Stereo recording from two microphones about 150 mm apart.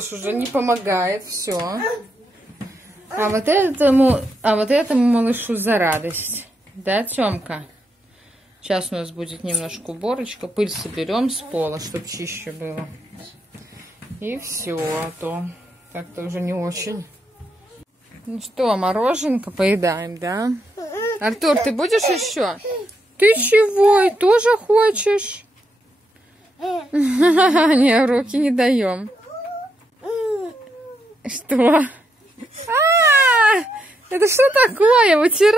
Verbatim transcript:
Уже не помогает, все. А вот этому, а вот этому малышу за радость. Да, Тёмка? Сейчас у нас будет немножко уборочка. Пыль соберем с пола, чтобы чище было. И все, а то как-то уже не очень. Ну что, мороженка поедаем, да? Артур, ты будешь еще? Ты чего? И тоже хочешь? Не, руки не даем. Что? А, это что такое? Вытирай.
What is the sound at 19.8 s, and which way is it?
Speech, 20° right (ahead or behind).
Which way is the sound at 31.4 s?
10° right (ahead or behind).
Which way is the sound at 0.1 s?
15° right (ahead or behind).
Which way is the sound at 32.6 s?
20° right (ahead or behind).